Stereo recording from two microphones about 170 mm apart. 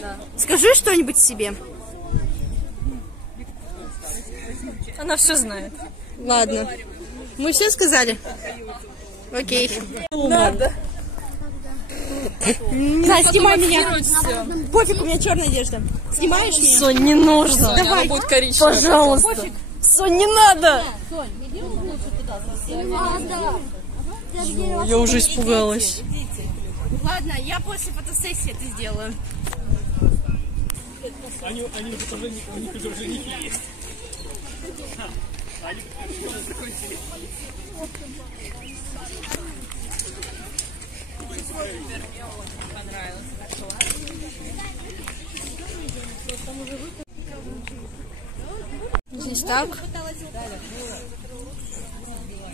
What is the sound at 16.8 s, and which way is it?
Speech, 10° left (ahead or behind).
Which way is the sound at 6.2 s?
35° left (ahead or behind).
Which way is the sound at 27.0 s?
5° right (ahead or behind).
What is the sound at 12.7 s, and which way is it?
A woman's voice, 45° left (ahead or behind).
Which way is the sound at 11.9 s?
60° left (ahead or behind).